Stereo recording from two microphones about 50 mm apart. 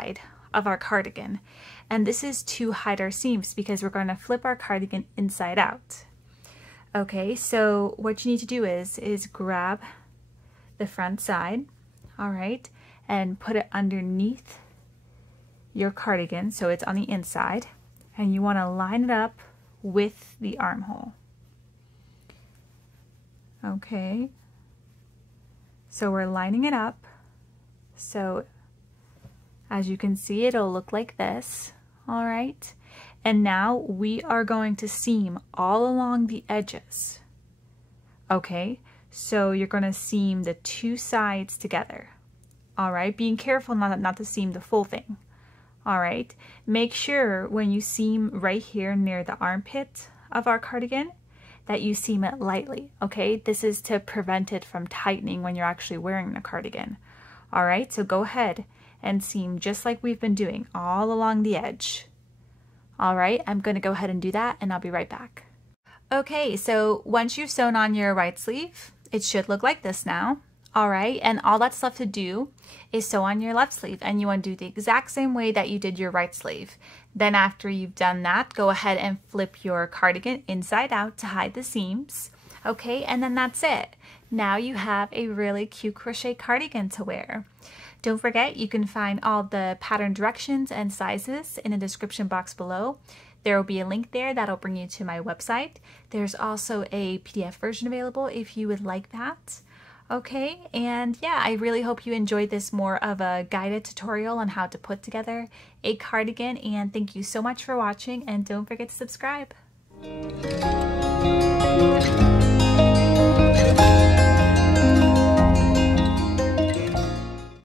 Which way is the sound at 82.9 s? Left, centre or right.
Centre.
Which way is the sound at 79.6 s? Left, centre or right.
Right.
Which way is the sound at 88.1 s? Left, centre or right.
Centre.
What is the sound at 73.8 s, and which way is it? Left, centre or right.
Speech, centre.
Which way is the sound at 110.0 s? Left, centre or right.
Centre.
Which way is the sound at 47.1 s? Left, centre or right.
Left.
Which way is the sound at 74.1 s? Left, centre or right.
Centre.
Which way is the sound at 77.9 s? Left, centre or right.
Centre.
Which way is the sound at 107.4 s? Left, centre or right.
Left.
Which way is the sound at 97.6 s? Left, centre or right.
Centre.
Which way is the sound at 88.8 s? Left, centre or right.
Centre.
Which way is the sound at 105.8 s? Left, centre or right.
Centre.